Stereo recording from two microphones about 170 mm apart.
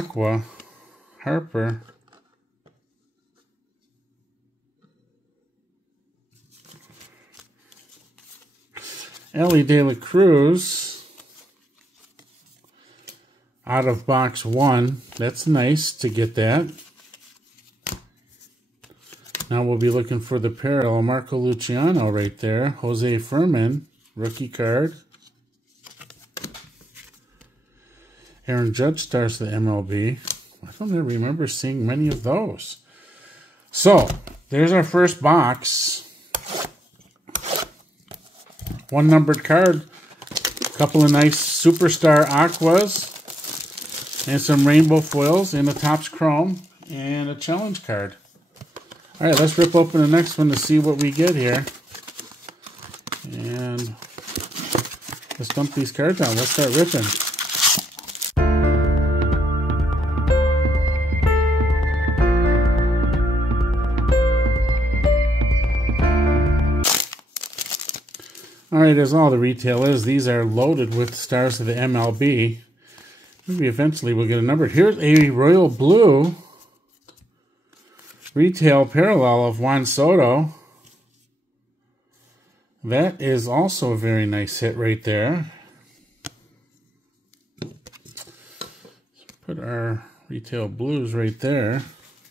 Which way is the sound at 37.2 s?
45° right (ahead or behind).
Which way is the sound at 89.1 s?
5° right (ahead or behind).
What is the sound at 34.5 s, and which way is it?
Speech, 5° left (ahead or behind).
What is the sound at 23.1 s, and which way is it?
Speech, 25° right (ahead or behind).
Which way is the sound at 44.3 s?
10° right (ahead or behind).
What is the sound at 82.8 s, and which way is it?
Speech, 15° right (ahead or behind).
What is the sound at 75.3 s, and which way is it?
Speech, 20° right (ahead or behind).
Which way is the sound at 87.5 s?
15° right (ahead or behind).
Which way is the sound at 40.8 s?
5° right (ahead or behind).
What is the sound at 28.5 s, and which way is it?
Speech, 20° right (ahead or behind).